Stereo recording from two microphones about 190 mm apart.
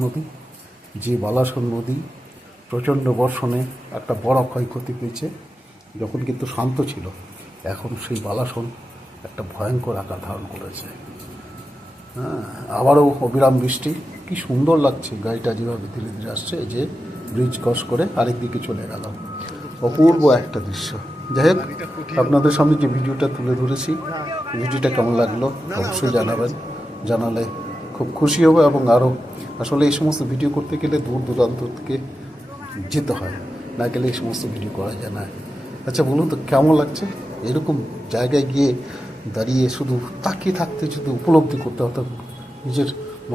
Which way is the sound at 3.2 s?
10° right (ahead or behind).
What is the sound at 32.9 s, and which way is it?
A man's voice, centre (ahead or behind).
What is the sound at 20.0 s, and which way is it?
Speech, 15° right (ahead or behind).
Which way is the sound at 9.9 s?
10° right (ahead or behind).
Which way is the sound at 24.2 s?
25° right (ahead or behind).